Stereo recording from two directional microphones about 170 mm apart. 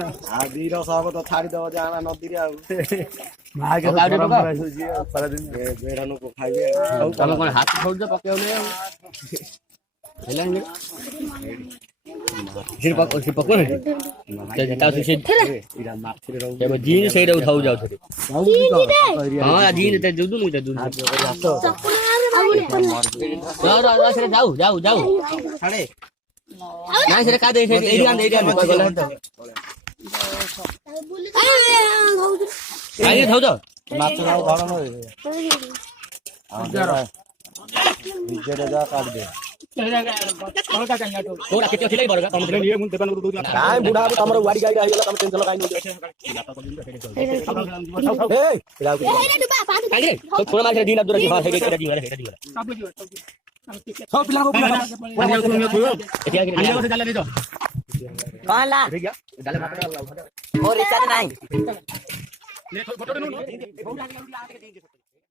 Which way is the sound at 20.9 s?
Centre (ahead or behind).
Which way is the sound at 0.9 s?
25° right (ahead or behind).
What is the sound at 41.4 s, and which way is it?
Speech, 45° left (ahead or behind).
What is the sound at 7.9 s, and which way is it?
A man's voice, 40° left (ahead or behind).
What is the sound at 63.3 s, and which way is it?
Speech, 45° right (ahead or behind).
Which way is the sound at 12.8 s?
45° left (ahead or behind).